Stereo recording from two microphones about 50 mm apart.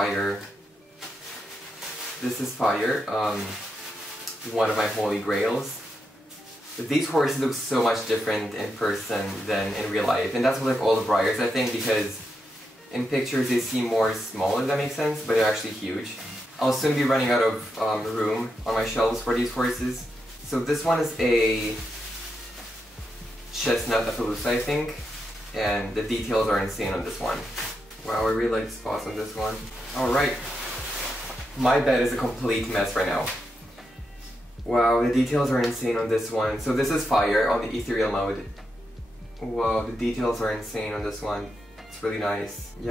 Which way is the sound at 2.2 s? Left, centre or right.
Centre.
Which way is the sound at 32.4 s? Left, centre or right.
Centre.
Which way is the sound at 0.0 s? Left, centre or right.
Centre.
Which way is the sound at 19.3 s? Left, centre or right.
Left.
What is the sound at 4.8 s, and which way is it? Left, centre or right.
Speech, centre.